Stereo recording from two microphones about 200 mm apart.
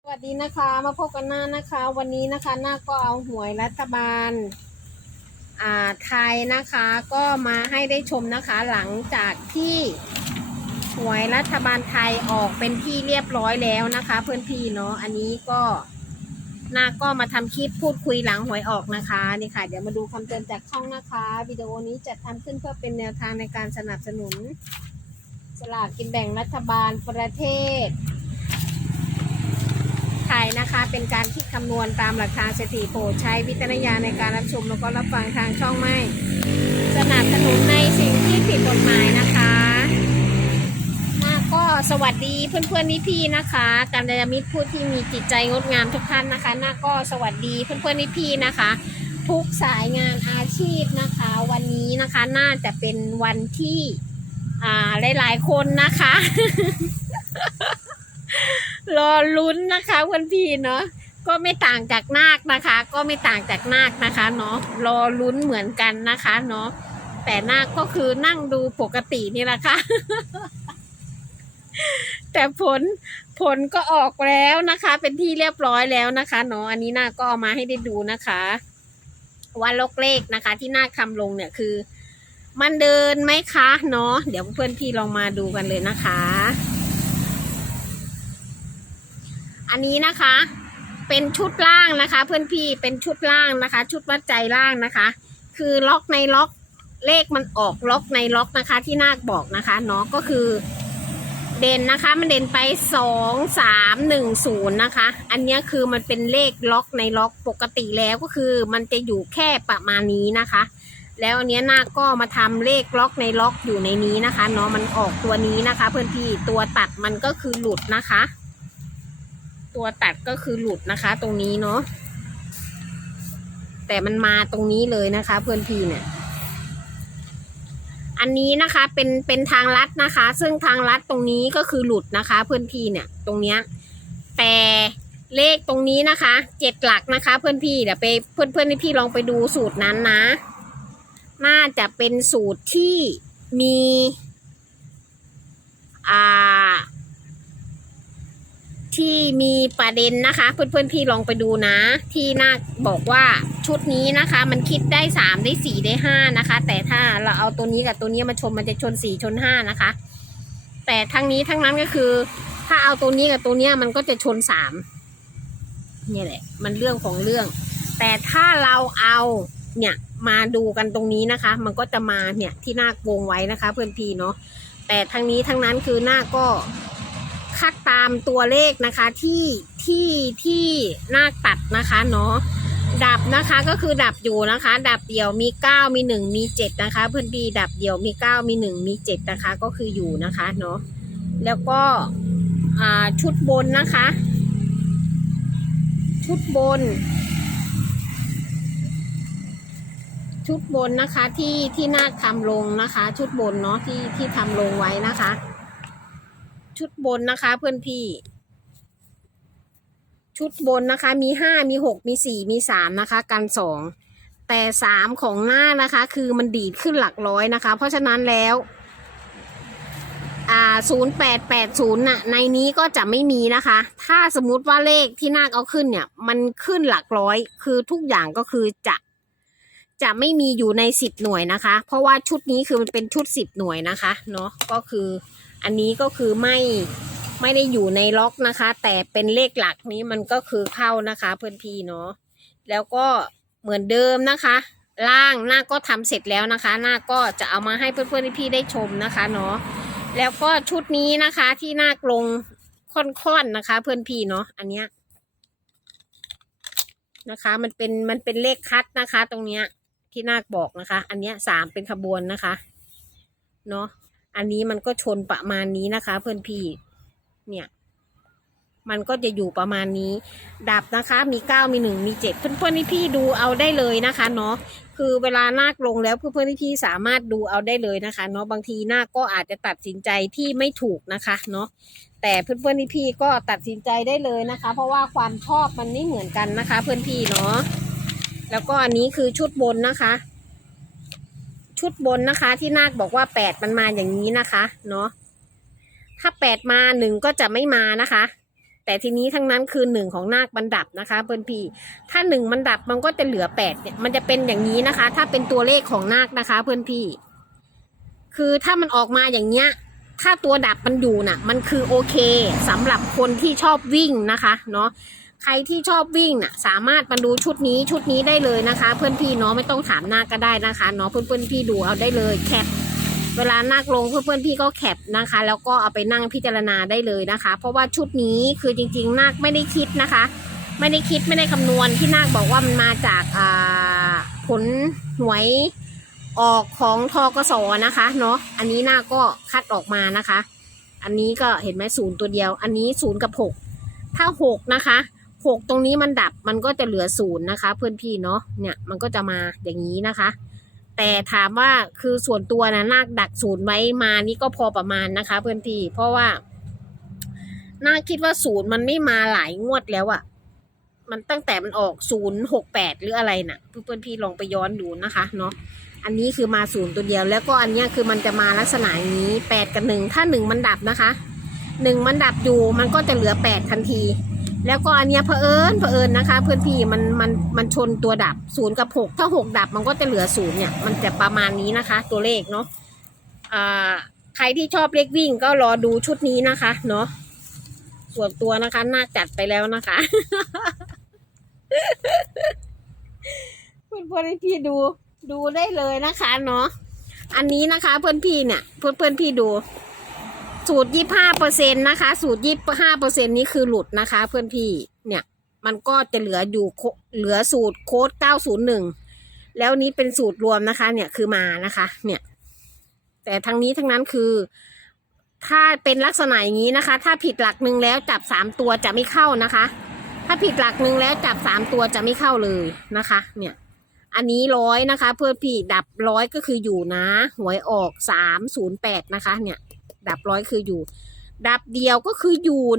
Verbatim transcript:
สวัสดีนะคะมาพบกันหน้านะคะวันนี้นะคะหน้าก็เอาหวยรัฐบาลอ่าไทยนะคะก็มาให้ได้ชมนะคะหลังจากที่หวยรัฐบาลไทยออกเป็นที่เรียบร้อยแล้วนะคะเพื่อนพี่เนาะอันนี้ก็หน้าก็มาทำคลิปพูดคุยหลังหวยออกนะคะนี่ค่ะเดี๋ยวมาดูคำเตือนจากช่องนะคะวิดีโอนี้จัดทำขึ้นเพื่อเป็นแนวทางในการสนับสนุนสลากกินแบ่งรัฐบาลประเทศไทยนะคะเป็นการคิดคำนวณตามหลักฐานสถิติโปรดใช้วิจารณญาณในการรับชมแล้วก็รับฟังทางช่องไม่สนับสนุนในสิ่งที่ผิดกฎหมายนะคะมาก็สวัสดีเพื่อนๆพี่ๆนะคะกัลยาณมิตรผู้ที่มีจิตใจงดงามทุกท่านนะคะน่าก็สวัสดีเพื่อนๆพี่ๆนะคะทุกสายงานอาชีพนะคะวันนี้นะคะน่าจะเป็นวันที่อ่าหลายๆคนนะคะ รอลุ้นนะคะวันพี่เนาะก็ไม่ต่างจากนาคนะคะก็ไม่ต่างจากนาคนะคะเนาะรอลุ้นเหมือนกันนะคะเนาะแต่นาคก็คือนั่งดูปกตินี่แหละค่ะ แต่ผลผลก็ออกแล้วนะคะเป็นที่เรียบร้อยแล้วนะคะเนาะอันนี้นาคก็เอามาให้ได้ดูนะคะว่าล็อกเลขนะคะที่นาคทำลงเนี่ยคือมันเดินไหมคะเนาะเดี๋ยวเพื่อนพี่ลองมาดูกันเลยนะคะอันนี้นะคะเป็นชุดล่างนะคะเพื่อนพี่เป็นชุดล่างนะคะชุดวัดใจล่างนะคะคือล็อกในล็อกเลขมันออกล็อกในล็อกนะคะที่นาคบอกนะคะเนาะก็คือเด่นนะคะมันเด่นไปสองสามหนึ่งศูนย์นะคะอันนี้คือมันเป็นเลขล็อกในล็อกปกติแล้วก็คือมันจะอยู่แค่ประมาณนี้นะคะแล้วอันนี้นาคก็มาทำเลขล็อกในล็อกอยู่ในนี้นะคะเนาะมันออกตัวนี้นะคะเพื่อนพี่ตัวตัดมันก็คือหลุดนะคะตัวตัดก็คือหลุดนะคะตรงนี้เนาะแต่มันมาตรงนี้เลยนะคะเพื่อนพี่เนี่ยอันนี้นะคะเป็นเป็นทางลัดนะคะซึ่งทางลัดตรงนี้ก็คือหลุดนะคะเพื่อนพี่เนี่ยตรงเนี้ยแต่เลขตรงนี้นะคะเจ็ดหลักนะคะเพื่อนพี่เดี๋ยวไปเพื่อนเพื่อนพี่ลองไปดูสูตรนั้นนะน่าจะเป็นสูตรที่มีอ่าที่มีประเด็นนะคะเพื่อนๆพี่ลองไปดูนะที่นาคบอกว่าชุดนี้นะคะมันคิดได้สามได้สี่ได้ห้านะคะแต่ถ้าเราเอาตัวนี้กับตัวนี้มาชนมันจะชนสี่ชนห้านะคะแต่ทั้งนี้ทั้งนั้นก็คือถ้าเอาตัวนี้กับตัวนี้มันก็จะชนสามนี่แหละมันเรื่องของเรื่องแต่ถ้าเราเอาเนี่ยมาดูกันตรงนี้นะคะมันก็จะมาเนี่ยที่นาควงไว้นะคะเพื่อนพี่เนาะแต่ทั้งนี้ทั้งนั้นคือนาคก็คัดตามตัวเลขนะคะที่ที่ที่นาคตัดนะคะเนาะดับนะคะก็คือดับอยู่นะคะดับเดี่ยวมีเก้ามีหนึ่งมีเจ็ดนะคะเพื่อนพี่ดับเดี่ยวมีเก้ามีหนึ่งมีเจ็ดนะคะก็คืออยู่นะคะเนาะแล้วก็อ่าชุดบนนะคะชุดบนชุดบนนะคะที่ที่นาคทำลงนะคะชุดบนเนาะที่ที่ทำลงไว้นะคะชุดบนนะคะเพื่อนพี่ชุดบนนะคะมีห้ามีหกมีสี่มีสามนะคะกันสองแต่สามของหน้านะคะคือมันดีดขึ้นหลักร้อยนะคะเพราะฉะนั้นแล้วอ่าศูนย์แปดแปดศูนย์น่ะในนี้ก็จะไม่มีนะคะถ้าสมมุติว่าเลขที่นาคเอาขึ้นเนี่ยมันขึ้นหลักร้อยคือทุกอย่างก็คือจะ จะไม่มีอยู่ในสิบหน่วยนะคะเพราะว่าชุดนี้คือมันเป็นชุดสิบหน่วยนะคะเนาะก็คืออันนี้ก็คือไม่ไม่ได้อยู่ในล็อกนะคะแต่เป็นเลขหลักนี้มันก็คือเข้านะคะเพื่อนพี่เนาะแล้วก็เหมือนเดิมนะคะล่างหน้าก็ทำเสร็จแล้วนะคะหน้าก็จะเอามาให้เพื่อนๆพี่ได้ชมนะคะเนาะแล้วก็ชุดนี้นะคะที่หน้าลงค่อนๆนะคะเพื่อนพี่เนาะอันเนี้ยนะคะมันเป็นมันเป็นเลขคัดนะคะตรงเนี้ยที่นาคบอกนะคะอันเนี้ยสามเป็นขบวนนะคะเนาะอันนี้มันก็ชนประมาณนี้นะคะเพื่อนพี่เนี่ยมันก็จะอยู่ประมาณนี้ดับนะคะมีเก้ามีหนึ่งมีเจ็ดเพื่อนๆพี่ดูเอาได้เลยนะคะเนาะคือเวลานาคลงแล้วเพื่อนๆพี่สามารถดูเอาได้เลยนะคะเนาะบางทีนาคก็อาจจะตัดสินใจที่ไม่ถูกนะคะเนาะแต่เพื่อนๆพี่ก็ตัดสินใจได้เลยนะคะเพราะว่าความชอบมันไม่เหมือนกันนะคะเพื่อนพี่เนาะแล้วก็อันนี้คือชุดบนนะคะชุดบนนะคะที่นาคบอกว่าแปดมันมาอย่างนี้นะคะเนาะถ้าแปดมาหนึ่งก็จะไม่มานะคะแต่ทีนี้ทั้งนั้นคือหนึ่งของนาคมันดับนะคะเพื่อนพี่ถ้าหนึ่งมันดับมันก็จะเหลือแปดเนี่ยมันจะเป็นอย่างนี้นะคะถ้าเป็นตัวเลขของนาคนะคะเพื่อนพี่คือถ้ามันออกมาอย่างเนี้ยถ้าตัวดับมันอยู่น่ะมันคือโอเคสำหรับคนที่ชอบวิ่งนะคะเนาะใครที่ชอบวิ่งน่ะสามารถมาดูชุดนี้ชุดนี้ได้เลยนะคะเพื่อนพี่เนาะไม่ต้องถามนาคก็ได้นะคะเนาะเพื่อนเพื่อนพี่ดูเอาได้เลยแคปเวลานาคลงเพื่อนเพื่อนพี่ก็แคปนะคะแล้วก็เอาไปนั่งพิจารณาได้เลยนะคะเพราะว่าชุดนี้คือจริงๆนาคไม่ได้คิดนะคะไม่ได้คิดไม่ได้คำนวณที่นาคบอกว่ามันมาจากอ่าผลหวยออกของทกสนะคะเนาะอันนี้นาคก็คัดออกมานะคะอันนี้ก็เห็นไหมศูนย์ตัวเดียวอันนี้ศูนย์กับหกถ้าหกนะคะหกตรงนี้มันดับมันก็จะเหลือศูนย์นะคะเพื่อนพี่เนาะเนี่ยมันก็จะมาอย่างนี้นะคะแต่ถามว่าคือส่วนตัวนะนาคดักศูนย์ไว้มานี่ก็พอประมาณนะคะเพื่อนพี่เพราะว่านาคคิดว่าศูนย์มันไม่มาหลายงวดแล้วอะมันตั้งแต่มันออกศูนย์หกแปดหรืออะไรน่ะเพื่อนพี่ลองไปย้อนดูนะคะเนาะอันนี้คือมาศูนย์ตัวเดียวแล้วก็อันนี้คือมันจะมาลักษณะอย่างนี้แปดกับหนึ่งถ้าหนึ่งมันดับนะคะหนึ่งมันดับอยู่มันก็จะเหลือแปดทันทีแล้วก็อันเนี้ยเผอิญเผอิญนะคะเพื่อนพี่มันมันมันชนตัวดับศูนย์กับหกถ้าหกดับมันก็จะเหลือศูนย์เนี่ยมันจะประมาณนี้นะคะตัวเลขเนาะอ่าใครที่ชอบเลขวิ่งก็รอดูชุดนี้นะคะเนาะส่วนตัวนะคะน่าจัดไปแล้วนะคะ เพื่อนเพื่อนพี่ดูดูได้เลยนะคะเนาะอันนี้นะคะเพื่อนพี่เนี่ยเพื่อนเพื่อนพี่ดูสูตรยี่ห้าเปอร์เซ็นต์นะคะสูตรยี่ห้าเปอร์เซ็นต์นี้คือหลุดนะคะเพื่อนพี่เนี่ยมันก็จะเหลืออยู่เหลือสูตรโค้ดเก้าศูนย์หนึ่งแล้วนี้เป็นสูตรรวมนะคะเนี่ยคือมานะคะเนี่ยแต่ทั้งนี้ทั้งนั้นคือถ้าเป็นลักษณะอย่างนี้นะคะถ้าผิดหลักหนึ่งแล้วจับสามตัวจะไม่เข้านะคะถ้าผิดหลักหนึ่งแล้วจับสามตัวจะไม่เข้าเลยนะคะเนี่ยอันนี้ร้อยนะคะเพื่อนพี่ดับร้อยก็คืออยู่นะหวยออกสามศูนย์แปดนะคะเนี่ยดับร้อยคืออยู่ดับเดียวก็คืออยู่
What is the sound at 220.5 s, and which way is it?
A woman's voice, 15° right (ahead or behind).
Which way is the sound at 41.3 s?
20° left (ahead or behind).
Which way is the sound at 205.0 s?
15° left (ahead or behind).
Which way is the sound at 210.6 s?
15° right (ahead or behind).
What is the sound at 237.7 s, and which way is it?
Speech, 20° right (ahead or behind).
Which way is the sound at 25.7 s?
20° left (ahead or behind).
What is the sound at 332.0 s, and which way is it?
Speech, 10° right (ahead or behind).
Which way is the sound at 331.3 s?
5° left (ahead or behind).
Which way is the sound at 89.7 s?
15° left (ahead or behind).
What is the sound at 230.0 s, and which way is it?
Speech, 15° right (ahead or behind).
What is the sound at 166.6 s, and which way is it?
Speech, 10° left (ahead or behind).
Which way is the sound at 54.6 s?
5° left (ahead or behind).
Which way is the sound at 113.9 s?
10° left (ahead or behind).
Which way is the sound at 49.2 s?
15° left (ahead or behind).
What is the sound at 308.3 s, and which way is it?
A woman's voice, 15° right (ahead or behind).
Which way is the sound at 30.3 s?
10° left (ahead or behind).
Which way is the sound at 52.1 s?
Centre (ahead or behind).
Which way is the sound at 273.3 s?
5° right (ahead or behind).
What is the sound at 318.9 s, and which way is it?
Speech, 15° right (ahead or behind).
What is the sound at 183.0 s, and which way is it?
A woman's voice, 5° left (ahead or behind).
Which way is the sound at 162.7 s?
15° right (ahead or behind).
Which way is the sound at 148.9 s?
10° right (ahead or behind).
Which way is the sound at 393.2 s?
15° left (ahead or behind).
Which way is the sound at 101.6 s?
10° left (ahead or behind).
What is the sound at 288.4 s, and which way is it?
Speech, centre (ahead or behind).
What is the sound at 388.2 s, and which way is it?
A woman's voice, 10° right (ahead or behind).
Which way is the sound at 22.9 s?
15° left (ahead or behind).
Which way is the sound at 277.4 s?
10° right (ahead or behind).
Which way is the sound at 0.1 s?
20° left (ahead or behind).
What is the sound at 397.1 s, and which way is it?
A woman's voice, 15° right (ahead or behind).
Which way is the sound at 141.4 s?
10° right (ahead or behind).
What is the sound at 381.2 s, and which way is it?
Speech, centre (ahead or behind).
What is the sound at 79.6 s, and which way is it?
Speech, 5° left (ahead or behind).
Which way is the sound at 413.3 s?
15° right (ahead or behind).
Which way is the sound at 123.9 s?
Centre (ahead or behind).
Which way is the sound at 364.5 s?
5° right (ahead or behind).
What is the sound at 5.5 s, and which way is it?
Speech, 10° left (ahead or behind).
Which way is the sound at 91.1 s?
Centre (ahead or behind).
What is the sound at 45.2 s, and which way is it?
Speech, centre (ahead or behind).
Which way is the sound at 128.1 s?
5° right (ahead or behind).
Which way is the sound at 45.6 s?
Centre (ahead or behind).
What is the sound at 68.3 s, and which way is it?
Speech, centre (ahead or behind).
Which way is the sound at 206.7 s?
5° left (ahead or behind).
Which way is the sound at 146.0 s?
10° right (ahead or behind).